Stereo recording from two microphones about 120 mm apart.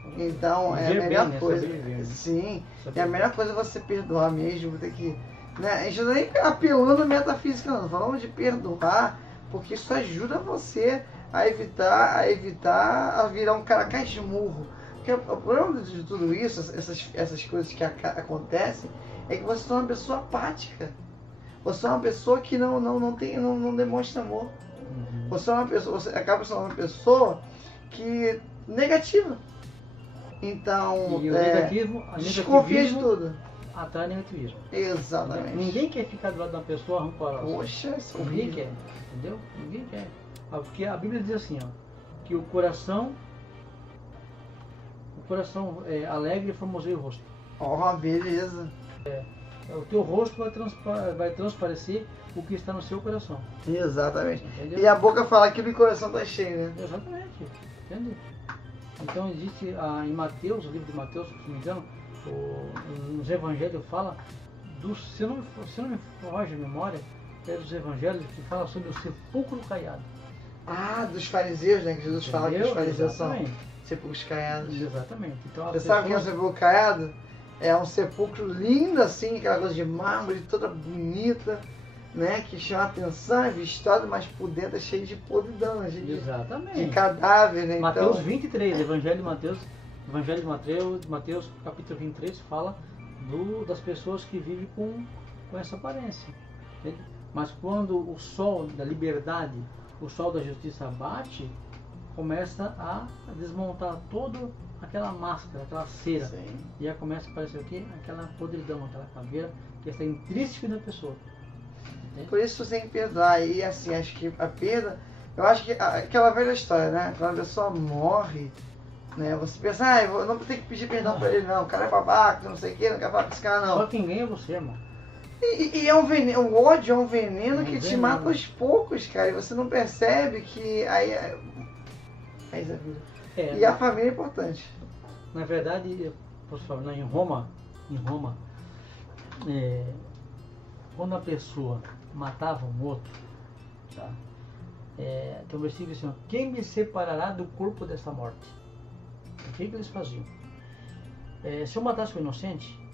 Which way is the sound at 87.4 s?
10° left (ahead or behind).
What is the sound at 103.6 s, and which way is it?
Speech, centre (ahead or behind).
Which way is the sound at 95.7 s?
10° right (ahead or behind).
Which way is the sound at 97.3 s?
15° right (ahead or behind).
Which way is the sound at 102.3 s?
15° right (ahead or behind).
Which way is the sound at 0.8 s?
15° right (ahead or behind).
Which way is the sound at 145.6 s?
15° right (ahead or behind).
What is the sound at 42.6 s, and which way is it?
Speech, 15° right (ahead or behind).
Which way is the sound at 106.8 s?
10° right (ahead or behind).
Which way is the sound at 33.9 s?
10° right (ahead or behind).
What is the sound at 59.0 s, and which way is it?
Speech, centre (ahead or behind).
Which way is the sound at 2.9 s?
10° left (ahead or behind).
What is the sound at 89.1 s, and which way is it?
Speech, 10° right (ahead or behind).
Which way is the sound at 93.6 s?
15° right (ahead or behind).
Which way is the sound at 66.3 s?
Centre (ahead or behind).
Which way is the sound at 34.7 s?
10° left (ahead or behind).